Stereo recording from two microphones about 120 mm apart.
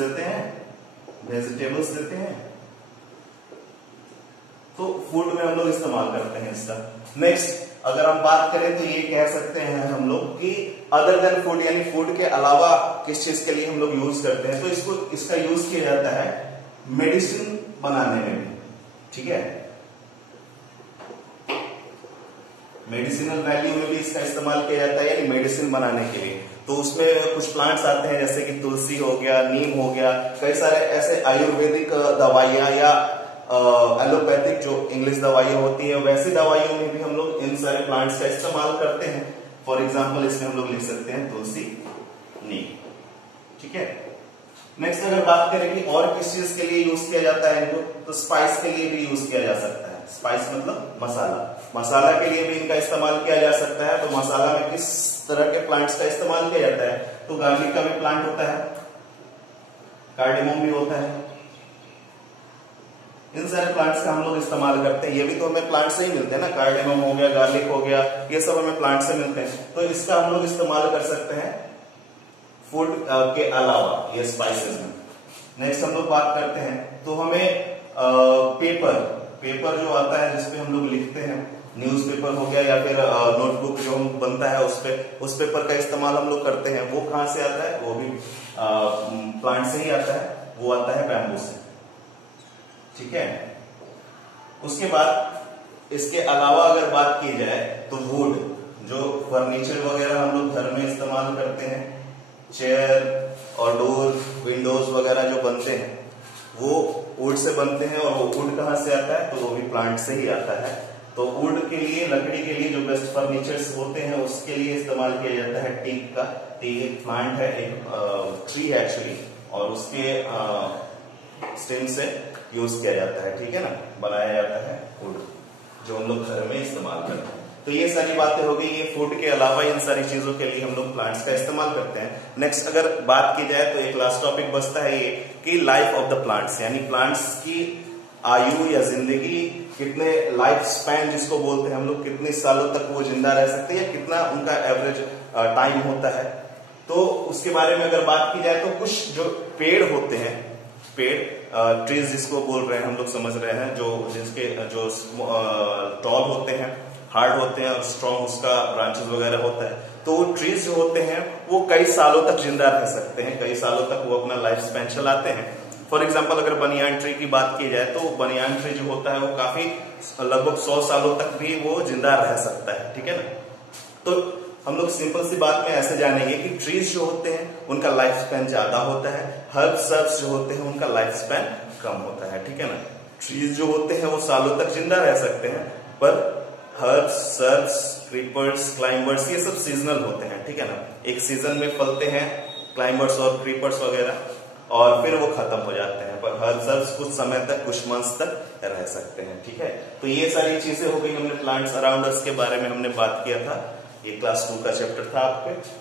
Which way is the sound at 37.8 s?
20° left (ahead or behind).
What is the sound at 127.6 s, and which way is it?
A man's voice, 35° left (ahead or behind).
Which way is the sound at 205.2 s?
10° left (ahead or behind).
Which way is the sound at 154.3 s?
20° left (ahead or behind).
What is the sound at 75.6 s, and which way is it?
A man's voice, 30° left (ahead or behind).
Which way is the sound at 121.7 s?
30° left (ahead or behind).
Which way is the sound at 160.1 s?
25° left (ahead or behind).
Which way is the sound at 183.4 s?
25° left (ahead or behind).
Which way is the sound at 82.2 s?
25° left (ahead or behind).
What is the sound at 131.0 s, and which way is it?
A man's voice, 30° left (ahead or behind).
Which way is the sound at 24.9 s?
35° left (ahead or behind).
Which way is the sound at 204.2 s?
25° left (ahead or behind).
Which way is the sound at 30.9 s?
35° left (ahead or behind).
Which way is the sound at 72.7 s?
25° left (ahead or behind).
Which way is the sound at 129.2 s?
20° left (ahead or behind).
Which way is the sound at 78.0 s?
30° left (ahead or behind).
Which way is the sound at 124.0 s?
25° left (ahead or behind).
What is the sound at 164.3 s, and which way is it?
A man's voice, 10° left (ahead or behind).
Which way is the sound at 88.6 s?
30° left (ahead or behind).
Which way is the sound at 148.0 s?
20° left (ahead or behind).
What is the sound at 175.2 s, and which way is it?
A man's voice, 20° left (ahead or behind).